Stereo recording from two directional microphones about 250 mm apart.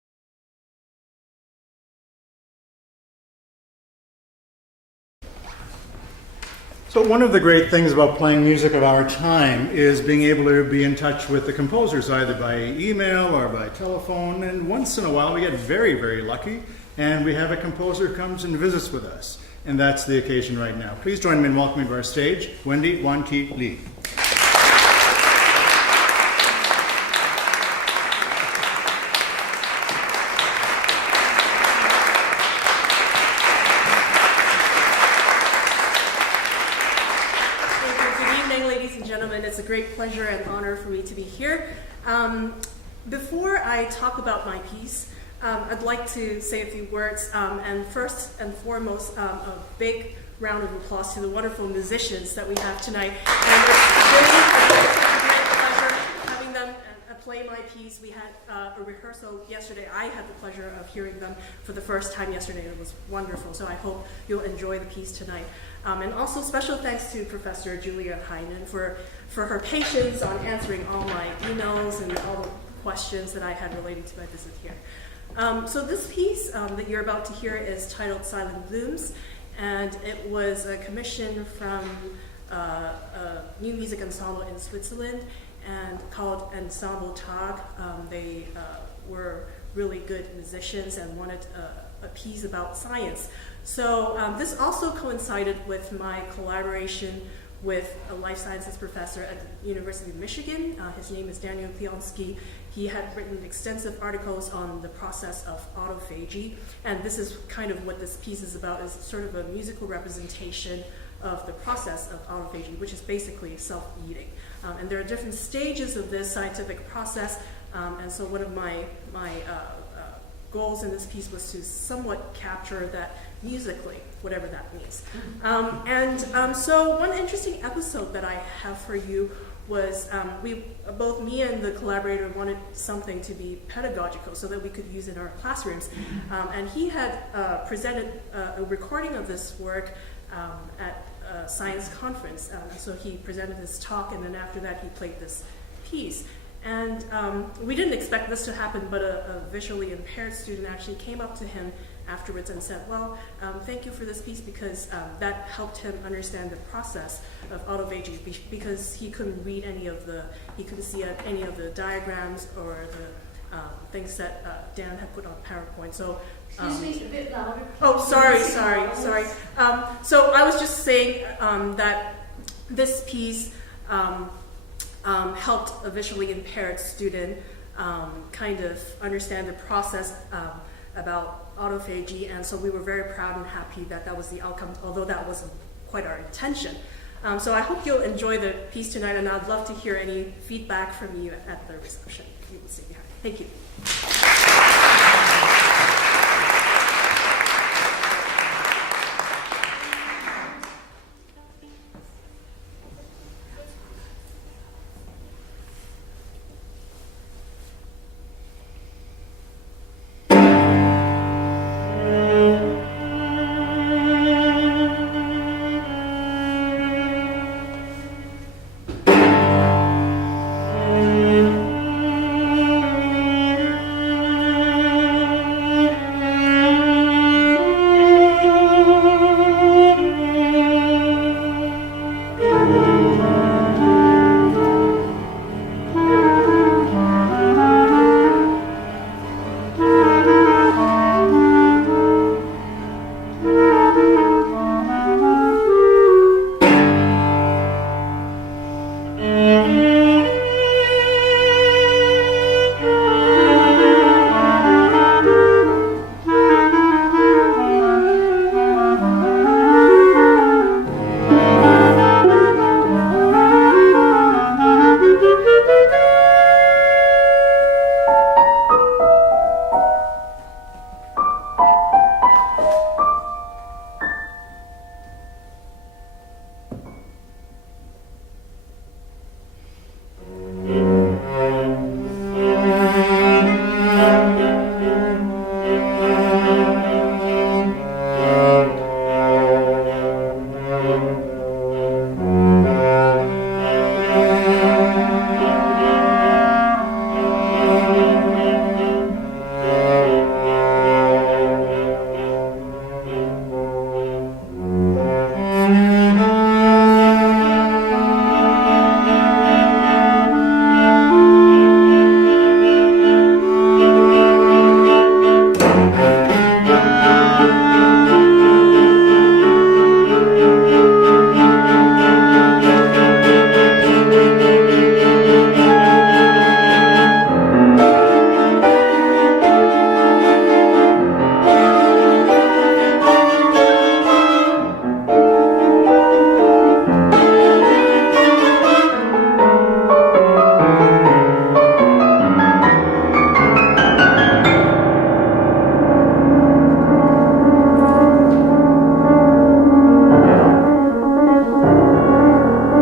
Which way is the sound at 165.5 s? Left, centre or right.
Left.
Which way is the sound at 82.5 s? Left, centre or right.
Left.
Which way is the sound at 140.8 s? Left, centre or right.
Left.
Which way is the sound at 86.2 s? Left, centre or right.
Left.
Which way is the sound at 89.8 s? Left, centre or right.
Left.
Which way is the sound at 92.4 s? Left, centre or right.
Left.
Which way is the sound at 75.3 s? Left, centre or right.
Left.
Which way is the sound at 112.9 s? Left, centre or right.
Left.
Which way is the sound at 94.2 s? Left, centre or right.
Left.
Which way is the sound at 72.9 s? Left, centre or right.
Left.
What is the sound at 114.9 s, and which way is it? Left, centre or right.
Speech, left.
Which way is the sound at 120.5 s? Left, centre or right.
Left.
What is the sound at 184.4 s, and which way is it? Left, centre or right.
A woman's voice, left.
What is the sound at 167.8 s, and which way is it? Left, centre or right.
A woman's voice, left.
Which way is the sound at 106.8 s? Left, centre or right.
Left.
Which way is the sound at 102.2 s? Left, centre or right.
Left.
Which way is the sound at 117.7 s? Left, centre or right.
Left.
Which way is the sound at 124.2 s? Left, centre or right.
Left.